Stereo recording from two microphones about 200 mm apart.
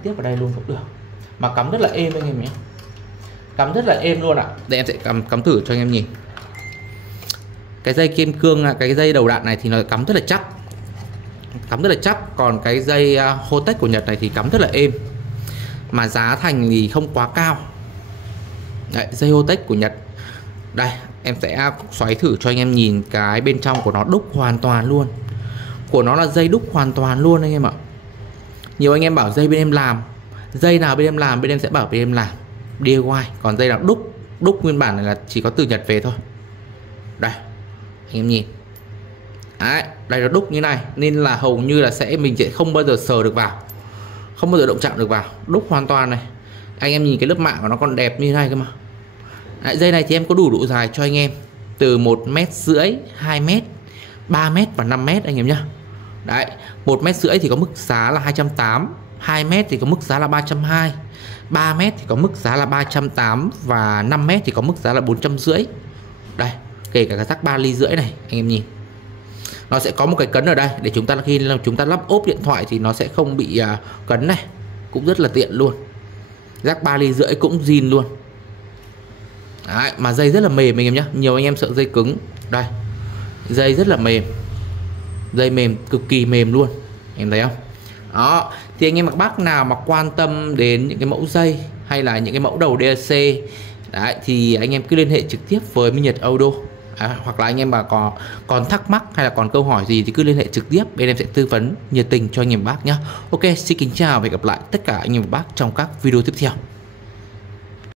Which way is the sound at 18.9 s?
50° right (ahead or behind).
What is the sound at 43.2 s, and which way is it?
Speech, 50° right (ahead or behind).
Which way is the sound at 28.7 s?
50° right (ahead or behind).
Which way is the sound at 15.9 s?
50° right (ahead or behind).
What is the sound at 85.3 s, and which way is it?
Speech, 50° right (ahead or behind).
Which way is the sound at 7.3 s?
50° right (ahead or behind).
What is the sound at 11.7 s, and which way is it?
Speech, 50° right (ahead or behind).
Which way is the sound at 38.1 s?
50° right (ahead or behind).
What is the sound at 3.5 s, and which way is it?
Speech, 40° right (ahead or behind).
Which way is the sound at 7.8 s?
55° right (ahead or behind).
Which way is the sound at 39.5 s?
50° right (ahead or behind).